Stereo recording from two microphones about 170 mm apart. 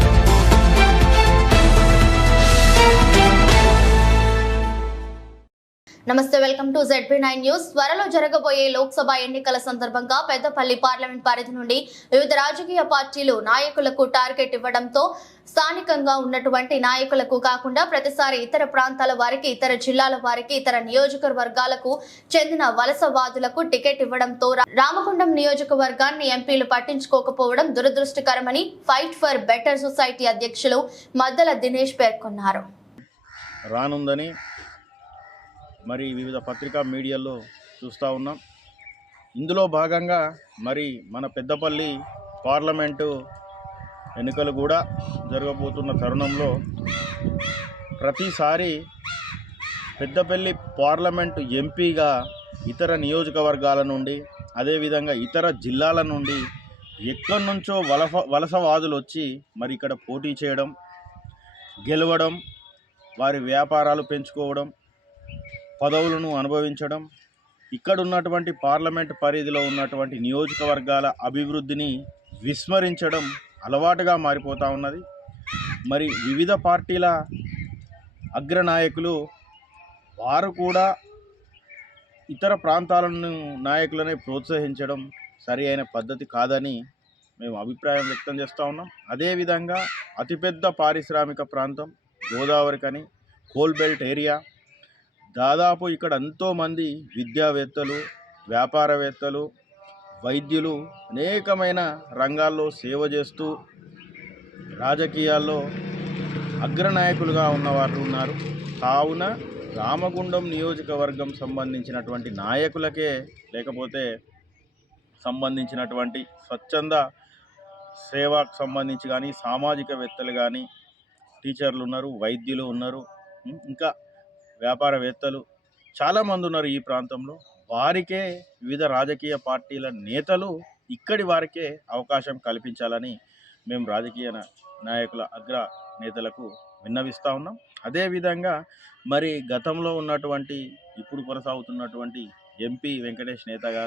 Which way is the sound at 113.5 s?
10° right (ahead or behind).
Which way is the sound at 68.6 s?
35° right (ahead or behind).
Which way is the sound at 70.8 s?
35° right (ahead or behind).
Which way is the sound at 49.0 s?
25° left (ahead or behind).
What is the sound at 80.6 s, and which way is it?
Speech, 15° right (ahead or behind).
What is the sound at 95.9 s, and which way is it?
Speech, 30° right (ahead or behind).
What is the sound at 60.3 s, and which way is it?
A man's voice, 35° right (ahead or behind).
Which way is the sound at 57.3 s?
35° right (ahead or behind).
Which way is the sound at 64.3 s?
15° right (ahead or behind).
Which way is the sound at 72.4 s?
30° right (ahead or behind).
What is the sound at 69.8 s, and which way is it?
A man's voice, 20° right (ahead or behind).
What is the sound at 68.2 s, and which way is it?
Speech, 15° right (ahead or behind).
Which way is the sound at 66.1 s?
30° right (ahead or behind).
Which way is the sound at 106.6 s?
25° right (ahead or behind).